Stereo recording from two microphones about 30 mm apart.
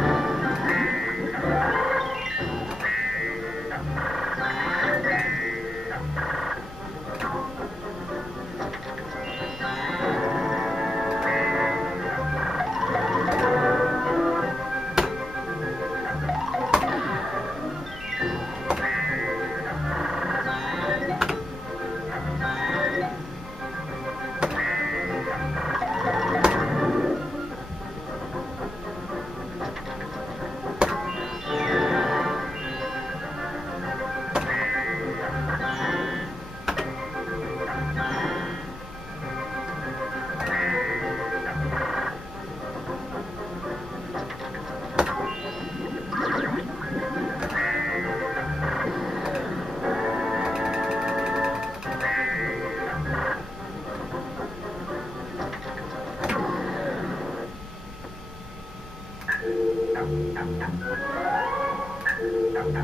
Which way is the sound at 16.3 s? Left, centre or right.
Centre.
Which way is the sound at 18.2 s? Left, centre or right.
Centre.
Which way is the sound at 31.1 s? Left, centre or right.
Centre.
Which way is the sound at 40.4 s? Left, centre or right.
Centre.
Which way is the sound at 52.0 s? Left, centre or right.
Centre.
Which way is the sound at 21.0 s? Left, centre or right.
Centre.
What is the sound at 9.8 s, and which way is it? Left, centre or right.
Music, centre.